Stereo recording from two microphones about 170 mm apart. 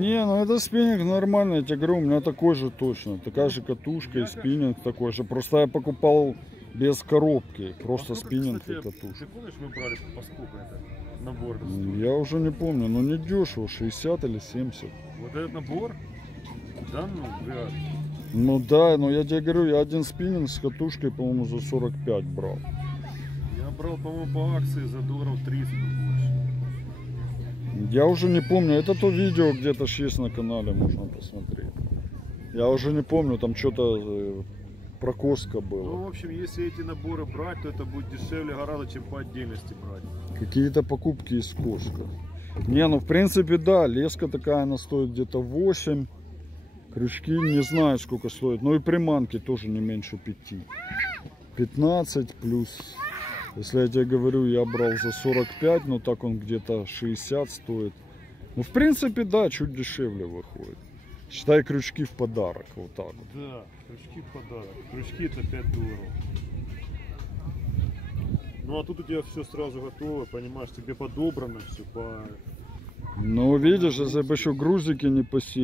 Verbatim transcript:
Не, ну это спиннинг нормальный, я тебе говорю, у меня такой же точно. Такая же катушка и спиннинг такой же. Просто я покупал без коробки. Просто а спиннинг и катушка. Ты помнишь, вы брали по сколько это? Набор? Я уже не помню, но не дешево, шестьдесят или семьдесят. Вот этот набор? Да, ну, вряд ли. Ну да, но я тебе говорю, я один спиннинг с катушкой, по-моему, за сорок пять брал. Я брал, по-моему, по акции за долларов тридцать больше. Я уже не помню, это то видео где-то есть на канале, можно посмотреть. Я уже не помню, там что-то прокоска было. Ну, в общем, если эти наборы брать, то это будет дешевле гораздо, чем по отдельности брать. Какие-то покупки из Кошка. Не, ну в принципе, да, леска такая, она стоит где-то восемь. Крючки не знаю, сколько стоит. Ну и приманки тоже не меньше пяти. пятнадцать плюс, если я тебе говорю, я брал за сорок пять, но так он где-то шестьдесят стоит. Ну в принципе, да, чуть дешевле выходит. Считай, крючки в подарок, вот так вот. Да, крючки в подарок. Крючки это пять долларов. Ну а тут у тебя все сразу готово, понимаешь, тебе подобрано все по... Ну видишь, если бы еще грузики не посеяли.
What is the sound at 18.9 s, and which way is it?
Speech, 20° left (ahead or behind).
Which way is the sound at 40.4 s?
25° left (ahead or behind).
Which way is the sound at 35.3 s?
25° left (ahead or behind).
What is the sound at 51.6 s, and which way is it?
Speech, 20° left (ahead or behind).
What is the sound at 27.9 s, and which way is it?
Speech, 15° left (ahead or behind).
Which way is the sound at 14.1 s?
Centre (ahead or behind).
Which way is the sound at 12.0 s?
15° left (ahead or behind).